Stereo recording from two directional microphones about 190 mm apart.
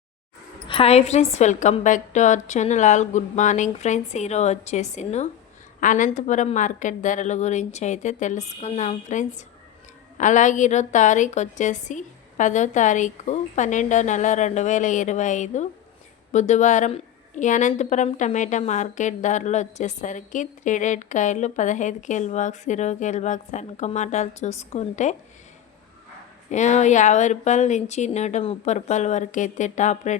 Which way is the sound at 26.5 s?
40° left (ahead or behind).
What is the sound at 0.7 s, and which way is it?
A woman's voice, 30° left (ahead or behind).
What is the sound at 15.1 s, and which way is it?
A woman's voice, 40° left (ahead or behind).